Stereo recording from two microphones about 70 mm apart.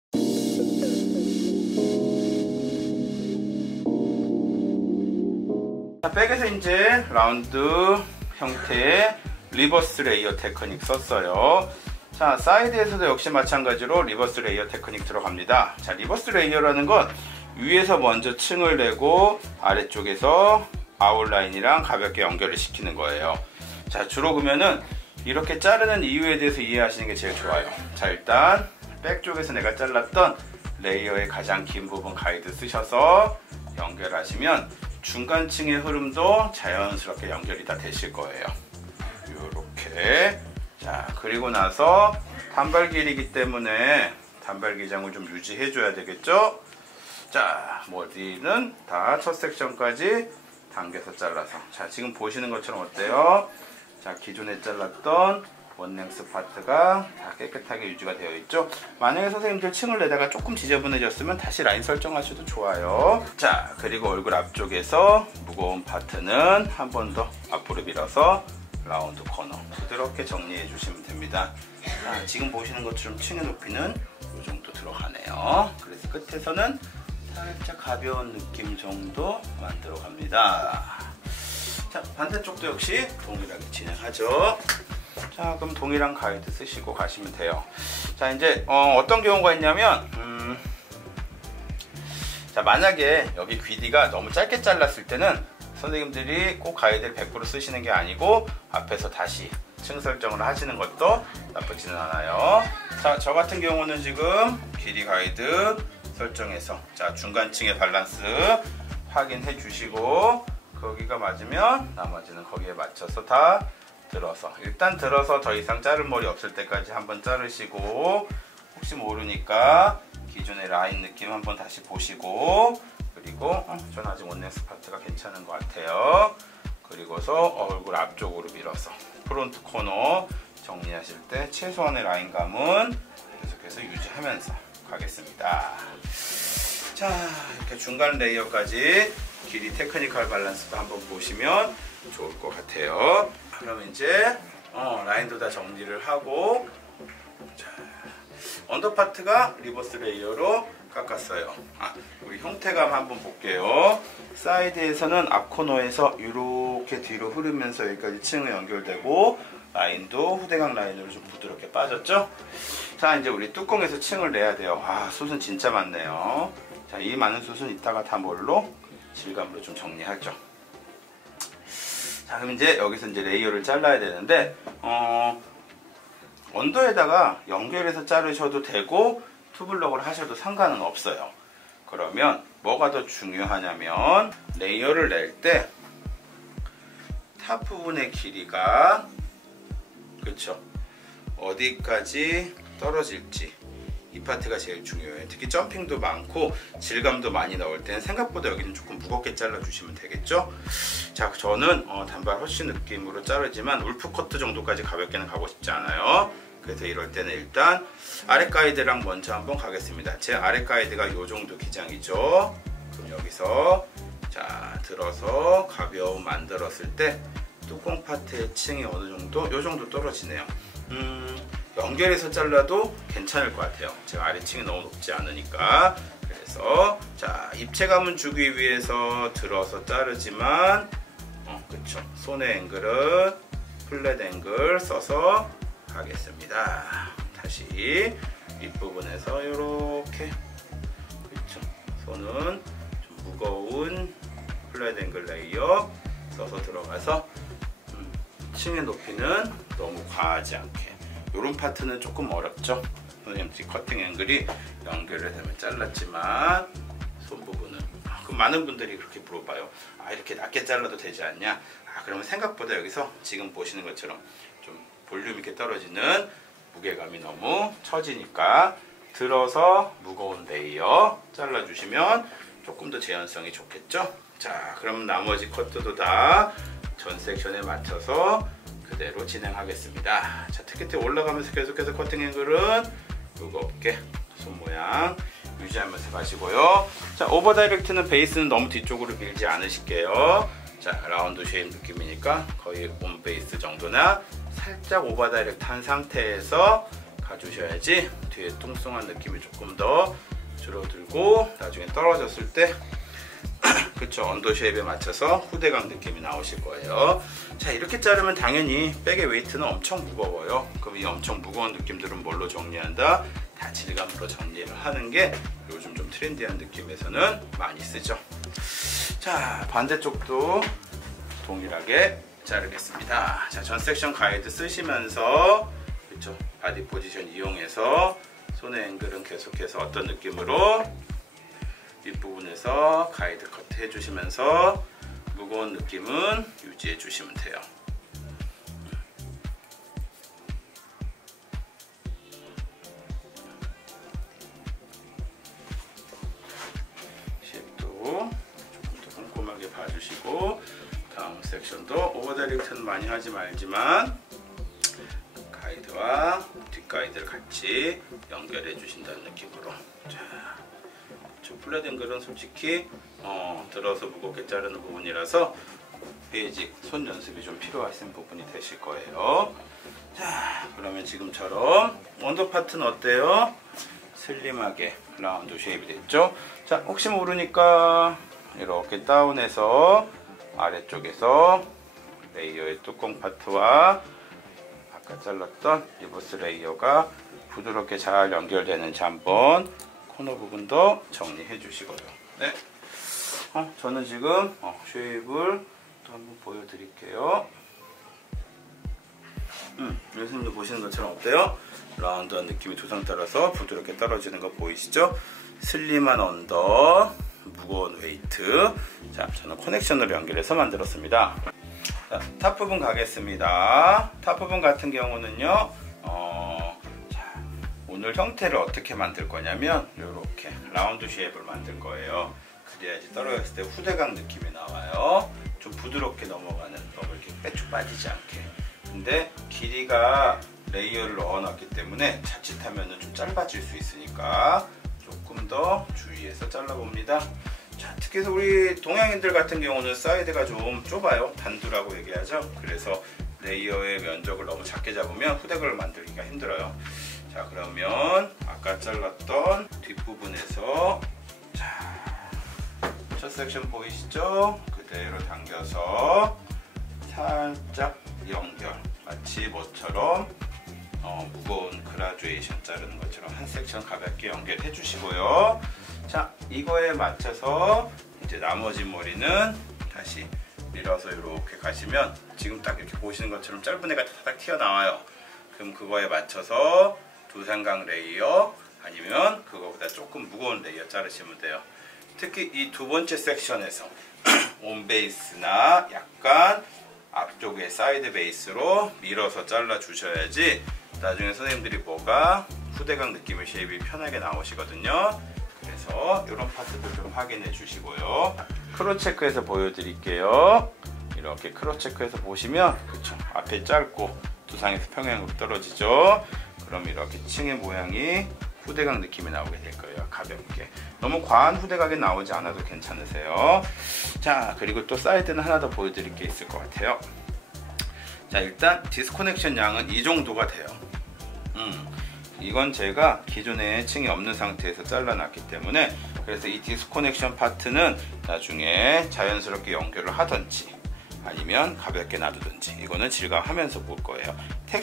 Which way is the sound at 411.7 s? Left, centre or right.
Left.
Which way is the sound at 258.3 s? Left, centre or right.
Centre.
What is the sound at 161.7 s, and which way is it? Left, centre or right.
A man's voice, left.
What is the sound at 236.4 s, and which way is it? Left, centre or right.
Speech, centre.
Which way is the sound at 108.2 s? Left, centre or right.
Right.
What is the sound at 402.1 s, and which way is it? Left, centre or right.
Speech, right.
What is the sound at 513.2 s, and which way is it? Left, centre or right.
Speech, right.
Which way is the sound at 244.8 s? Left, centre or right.
Centre.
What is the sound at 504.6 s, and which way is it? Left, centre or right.
Speech, right.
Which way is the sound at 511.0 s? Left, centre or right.
Centre.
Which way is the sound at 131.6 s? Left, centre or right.
Right.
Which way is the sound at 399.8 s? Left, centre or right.
Right.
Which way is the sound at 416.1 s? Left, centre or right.
Centre.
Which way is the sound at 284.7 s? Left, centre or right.
Centre.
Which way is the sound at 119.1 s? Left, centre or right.
Right.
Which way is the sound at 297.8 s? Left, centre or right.
Right.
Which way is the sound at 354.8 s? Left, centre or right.
Centre.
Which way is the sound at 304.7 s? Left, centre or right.
Centre.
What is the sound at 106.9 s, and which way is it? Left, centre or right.
Speech, centre.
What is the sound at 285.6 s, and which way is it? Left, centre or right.
Speech, centre.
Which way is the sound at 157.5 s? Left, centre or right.
Left.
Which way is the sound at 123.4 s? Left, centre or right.
Centre.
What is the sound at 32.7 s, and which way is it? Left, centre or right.
A man's voice, centre.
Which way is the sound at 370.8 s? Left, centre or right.
Right.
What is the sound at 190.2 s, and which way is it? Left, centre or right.
Speech, centre.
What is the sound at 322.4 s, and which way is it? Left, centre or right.
Speech, centre.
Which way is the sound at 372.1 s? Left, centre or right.
Right.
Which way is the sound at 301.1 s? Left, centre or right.
Right.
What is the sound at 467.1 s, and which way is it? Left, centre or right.
Speech, centre.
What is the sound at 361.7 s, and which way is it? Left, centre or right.
Speech, centre.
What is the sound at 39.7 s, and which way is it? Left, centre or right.
Speech, right.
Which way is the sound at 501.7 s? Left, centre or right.
Right.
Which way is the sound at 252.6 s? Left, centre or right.
Right.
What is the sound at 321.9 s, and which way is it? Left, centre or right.
Speech, right.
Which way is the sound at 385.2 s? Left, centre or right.
Centre.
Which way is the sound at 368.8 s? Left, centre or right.
Centre.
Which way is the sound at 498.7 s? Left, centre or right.
Centre.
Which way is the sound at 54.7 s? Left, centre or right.
Centre.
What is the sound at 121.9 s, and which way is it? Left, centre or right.
Speech, right.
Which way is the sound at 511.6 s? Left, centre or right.
Centre.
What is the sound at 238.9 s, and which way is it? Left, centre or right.
Music, centre.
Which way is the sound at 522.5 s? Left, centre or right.
Centre.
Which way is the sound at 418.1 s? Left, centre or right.
Left.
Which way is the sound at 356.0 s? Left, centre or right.
Centre.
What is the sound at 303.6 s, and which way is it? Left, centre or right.
Speech, centre.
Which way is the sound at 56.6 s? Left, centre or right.
Centre.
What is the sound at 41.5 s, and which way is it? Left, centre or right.
A man's voice, centre.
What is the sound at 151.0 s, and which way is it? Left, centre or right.
Speech, centre.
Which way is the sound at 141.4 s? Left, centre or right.
Right.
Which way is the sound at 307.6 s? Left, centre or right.
Right.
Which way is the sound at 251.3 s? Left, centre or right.
Right.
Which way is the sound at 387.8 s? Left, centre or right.
Centre.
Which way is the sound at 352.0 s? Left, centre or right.
Centre.